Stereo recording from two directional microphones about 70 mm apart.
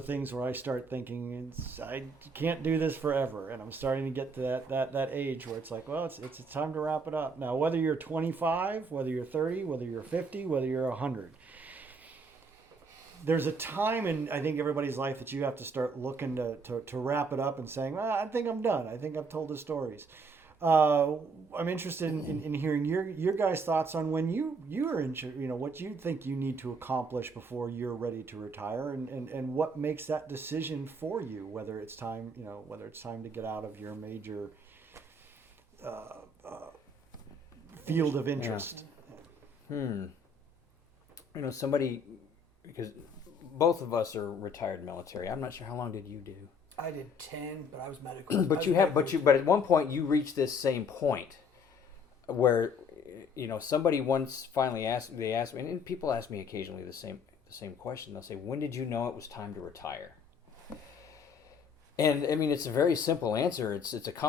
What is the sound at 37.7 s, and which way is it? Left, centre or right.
Speech, right.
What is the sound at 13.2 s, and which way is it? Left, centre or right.
Speech, right.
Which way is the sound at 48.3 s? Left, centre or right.
Left.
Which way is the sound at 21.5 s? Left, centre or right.
Right.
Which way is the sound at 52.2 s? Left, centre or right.
Left.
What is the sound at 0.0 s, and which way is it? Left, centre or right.
Speech, right.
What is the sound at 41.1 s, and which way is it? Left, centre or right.
Speech, left.